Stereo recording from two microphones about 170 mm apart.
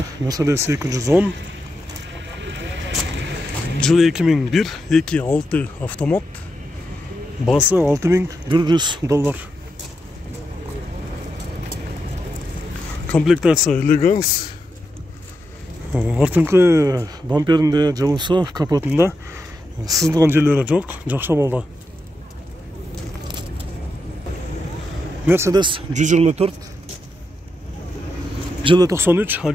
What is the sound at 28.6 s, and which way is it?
Speech, 25° right (ahead or behind).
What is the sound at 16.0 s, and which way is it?
Speech, 10° right (ahead or behind).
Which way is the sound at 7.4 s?
5° right (ahead or behind).